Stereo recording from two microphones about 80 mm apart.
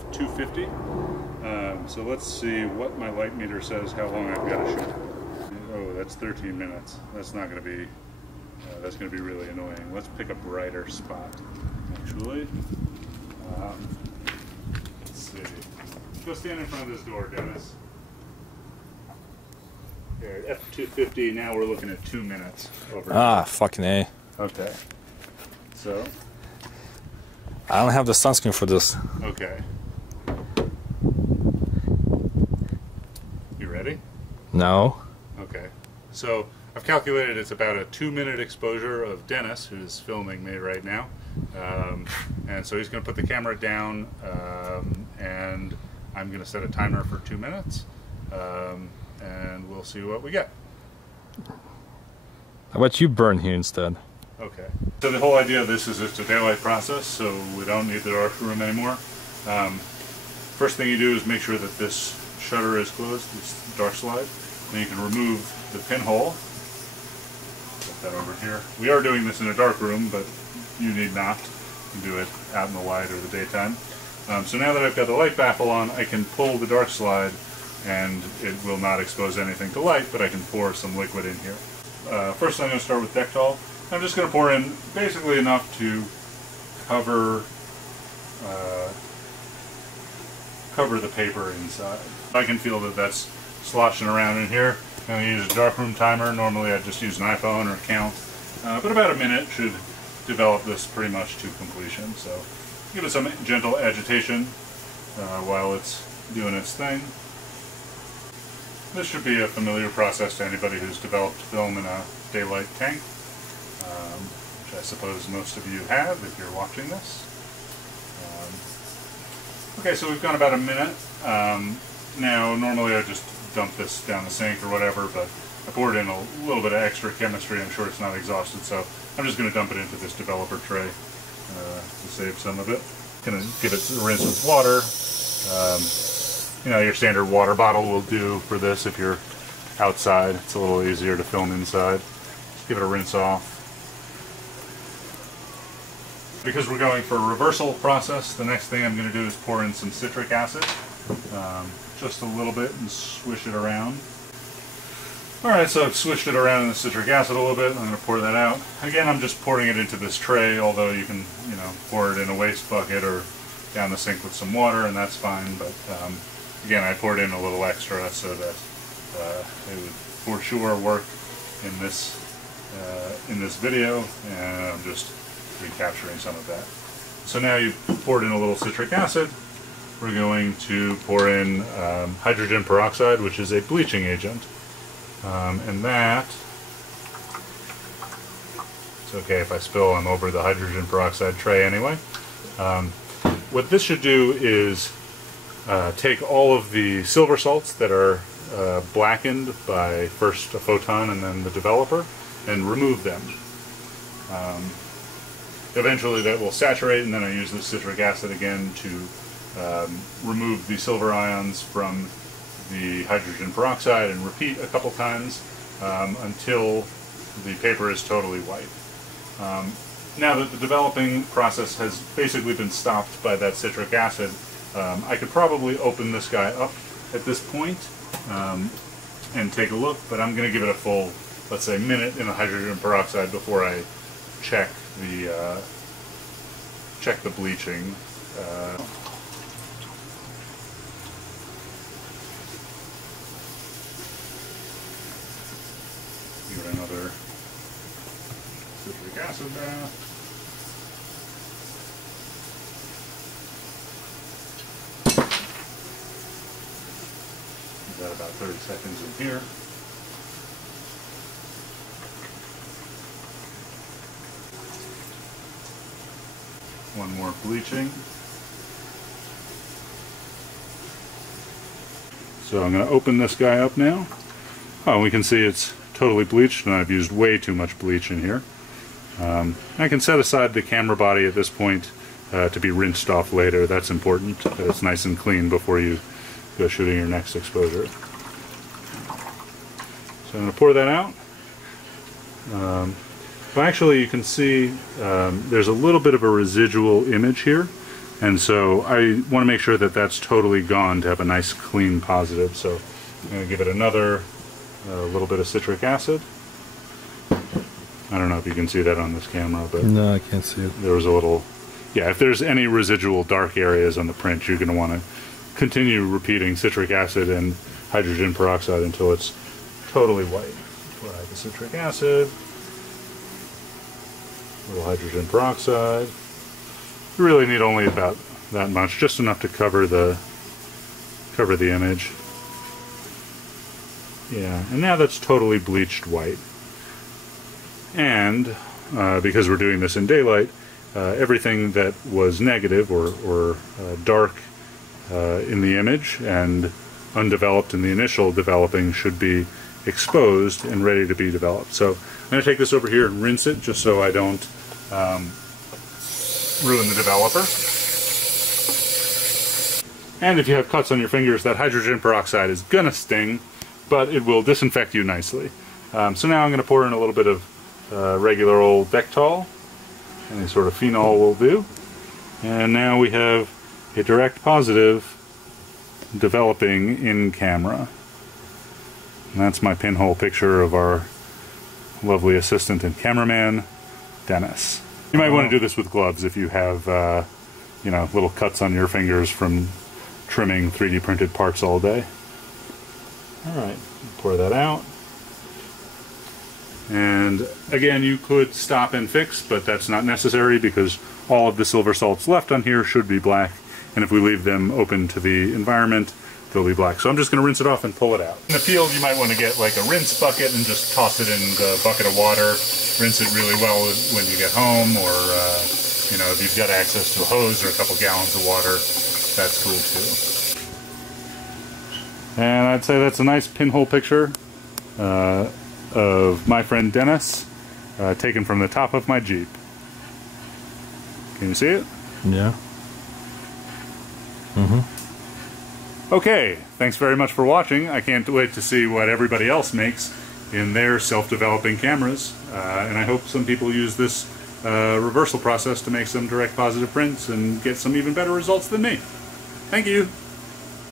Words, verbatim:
two fifty. Um, so let's see what my light meter says, how long I've got to shoot. Oh, that's thirteen minutes. That's not going to be, uh, that's going to be really annoying. Let's pick a brighter spot, actually. Um, let's see. Go stand in front of this door, Dennis. Here, F two fifty, now we're looking at two minutes over. Ah, fucking A. Okay. So? I don't have the sunscreen for this. Okay. You ready? No. Okay. So, I've calculated it's about a two minute exposure of Dennis, who's filming me right now. Um, and so he's going to put the camera down, um, and I'm going to set a timer for two minutes. Um, and we'll see what we get. How about you burn here instead? Okay. So the whole idea of this is it's a daylight process, so we don't need the dark room anymore. Um, first thing you do is make sure that this shutter is closed, this dark slide. Then you can remove the pinhole. Put that over here. We are doing this in a dark room, but you need not. You can do it out in the light or the daytime. Um, so now that I've got the light baffle on, I can pull the dark slide, and it will not expose anything to light, but I can pour some liquid in here. Uh, first I'm going to start with Dektol. I'm just going to pour in basically enough to cover uh, cover the paper inside. I can feel that that's sloshing around in here. I'm going to use a darkroom timer. Normally I just use an iPhone or a count, uh, but about a minute should develop this pretty much to completion. So give it some gentle agitation uh, while it's doing its thing. This should be a familiar process to anybody who's developed film in a daylight tank, um, which I suppose most of you have if you're watching this. Um, okay, so we've gone about a minute. Um, now, normally I just dump this down the sink or whatever, but I poured in a little bit of extra chemistry. I'm sure it's not exhausted, so I'm just going to dump it into this developer tray uh, to save some of it. Going to give it a rinse with water. Um, You know, your standard water bottle will do for this if you're outside. It's a little easier to film inside. Just give it a rinse off. Because we're going for a reversal process, the next thing I'm going to do is pour in some citric acid. Um, just a little bit and swish it around. Alright, so I've swished it around in the citric acid a little bit. I'm going to pour that out. Again, I'm just pouring it into this tray, although you can, you know, pour it in a waste bucket or down the sink with some water, and that's fine, but um, again, I poured in a little extra so that uh, it would for sure work in this uh, in this video, and I'm just recapturing some of that. So now you've poured in a little citric acid. We're going to pour in um, hydrogen peroxide, which is a bleaching agent, um, and that it's okay if I spill. I'm over the hydrogen peroxide tray anyway. Um, what this should do is Uh, take all of the silver salts that are uh, blackened by first a photon and then the developer and remove them. Um, eventually that will saturate, and then I use the citric acid again to um, remove the silver ions from the hydrogen peroxide and repeat a couple times um, until the paper is totally white. Um, now that the developing process has basically been stopped by that citric acid, Um, I could probably open this guy up at this point um, and take a look, but I'm going to give it a full, let's say, minute in the hydrogen peroxide before I check the uh, check the bleaching. Uh, give it another citric acid bath. Give that about thirty seconds in here. One more bleaching. So I'm going to open this guy up now. Oh, we can see it's totally bleached, and I've used way too much bleach in here. Um, I can set aside the camera body at this point uh, to be rinsed off later. That's important, that it's nice and clean before you go shooting your next exposure. So I'm going to pour that out. Um, Well, actually, you can see um, there's a little bit of a residual image here, and so I want to make sure that that's totally gone to have a nice clean positive. So I'm going to give it another uh, little bit of citric acid. I don't know if you can see that on this camera, but no, I can't see it. There was a little, yeah, if there's any residual dark areas on the print, you're going to want to continue repeating citric acid and hydrogen peroxide until it's totally white. Apply the citric acid. A little hydrogen peroxide. You really need only about that much, just enough to cover the cover the image. Yeah, and now that's totally bleached white. And uh, because we're doing this in daylight, uh, everything that was negative or, or uh, dark uh, in the image and undeveloped in the initial developing should be exposed and ready to be developed. So I'm going to take this over here and rinse it just so I don't um, ruin the developer. And if you have cuts on your fingers, that hydrogen peroxide is going to sting, but it will disinfect you nicely. Um, so now I'm going to pour in a little bit of uh, regular old Dektol. Any sort of phenol will do. And now we have a direct positive developing in camera. And that's my pinhole picture of our lovely assistant and cameraman, Dennis. You might want to do this with gloves if you have, uh, you know, little cuts on your fingers from trimming three D printed parts all day. Alright, pour that out. And again, you could stop and fix, but that's not necessary because all of the silver salts left on here should be black, and if we leave them open to the environment, they'll be black. So I'm just going to rinse it off and pull it out. In the field, you might want to get like a rinse bucket and just toss it in the bucket of water. Rinse it really well when you get home, or uh, you know, if you've got access to a hose or a couple gallons of water, that's cool too. And I'd say that's a nice pinhole picture uh, of my friend Dennis, uh, taken from the top of my Jeep. Can you see it? Yeah. Mm-hmm. Okay, thanks very much for watching. I can't wait to see what everybody else makes in their self-developing cameras, uh, and I hope some people use this uh, reversal process to make some direct positive prints and get some even better results than me. Thank you!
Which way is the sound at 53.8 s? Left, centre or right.
Centre.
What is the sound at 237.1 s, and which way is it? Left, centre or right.
Speech, centre.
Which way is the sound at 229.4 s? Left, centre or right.
Centre.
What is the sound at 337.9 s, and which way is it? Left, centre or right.
Speech, centre.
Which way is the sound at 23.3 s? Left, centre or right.
Centre.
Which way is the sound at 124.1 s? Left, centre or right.
Centre.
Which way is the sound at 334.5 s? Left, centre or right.
Centre.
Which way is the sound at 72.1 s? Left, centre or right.
Centre.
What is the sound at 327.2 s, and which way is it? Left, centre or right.
Speech, centre.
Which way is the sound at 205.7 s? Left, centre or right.
Centre.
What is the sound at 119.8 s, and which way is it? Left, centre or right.
Speech, centre.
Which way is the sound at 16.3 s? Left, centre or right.
Centre.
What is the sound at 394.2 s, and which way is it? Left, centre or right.
Speech, centre.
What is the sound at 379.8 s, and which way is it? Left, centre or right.
Speech, left.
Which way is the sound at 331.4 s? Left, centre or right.
Centre.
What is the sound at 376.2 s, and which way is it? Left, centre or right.
Speech, left.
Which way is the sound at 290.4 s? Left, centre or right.
Centre.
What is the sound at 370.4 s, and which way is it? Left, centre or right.
Speech, centre.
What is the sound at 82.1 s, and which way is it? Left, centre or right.
Speech, centre.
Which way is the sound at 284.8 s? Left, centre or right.
Centre.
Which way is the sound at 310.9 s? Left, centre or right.
Centre.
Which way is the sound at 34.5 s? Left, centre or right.
Centre.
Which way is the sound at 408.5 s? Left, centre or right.
Centre.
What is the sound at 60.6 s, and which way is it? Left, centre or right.
Speech, centre.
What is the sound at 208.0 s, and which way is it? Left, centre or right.
Speech, centre.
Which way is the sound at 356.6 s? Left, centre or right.
Centre.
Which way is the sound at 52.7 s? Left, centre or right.
Centre.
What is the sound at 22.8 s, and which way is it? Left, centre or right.
Speech, left.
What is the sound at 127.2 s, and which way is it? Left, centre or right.
Speech, centre.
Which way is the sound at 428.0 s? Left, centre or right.
Left.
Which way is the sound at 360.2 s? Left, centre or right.
Centre.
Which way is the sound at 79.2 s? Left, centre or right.
Centre.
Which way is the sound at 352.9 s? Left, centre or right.
Left.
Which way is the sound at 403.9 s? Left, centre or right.
Left.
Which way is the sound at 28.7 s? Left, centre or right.
Left.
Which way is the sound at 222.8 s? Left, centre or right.
Centre.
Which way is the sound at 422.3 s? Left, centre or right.
Left.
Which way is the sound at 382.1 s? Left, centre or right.
Left.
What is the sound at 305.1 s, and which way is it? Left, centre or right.
Speech, centre.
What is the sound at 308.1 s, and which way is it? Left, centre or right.
Speech, centre.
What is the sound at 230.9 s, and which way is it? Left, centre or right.
Speech, centre.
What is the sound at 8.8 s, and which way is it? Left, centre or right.
Speech, centre.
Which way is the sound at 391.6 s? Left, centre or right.
Centre.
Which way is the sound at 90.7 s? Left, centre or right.
Centre.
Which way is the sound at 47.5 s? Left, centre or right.
Centre.